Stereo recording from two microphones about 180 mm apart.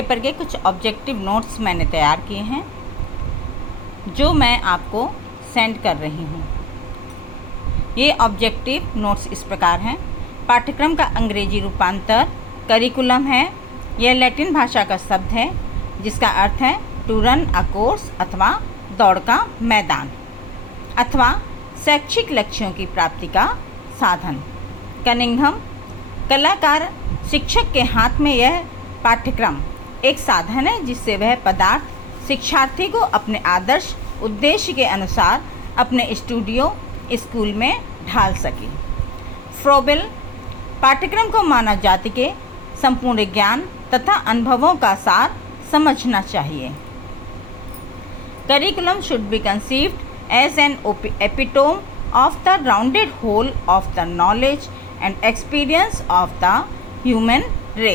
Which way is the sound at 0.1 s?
5° left (ahead or behind).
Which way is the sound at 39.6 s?
10° left (ahead or behind).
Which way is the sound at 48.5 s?
10° left (ahead or behind).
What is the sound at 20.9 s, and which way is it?
A woman's voice, 10° left (ahead or behind).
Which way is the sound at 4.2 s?
5° left (ahead or behind).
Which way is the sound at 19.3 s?
10° left (ahead or behind).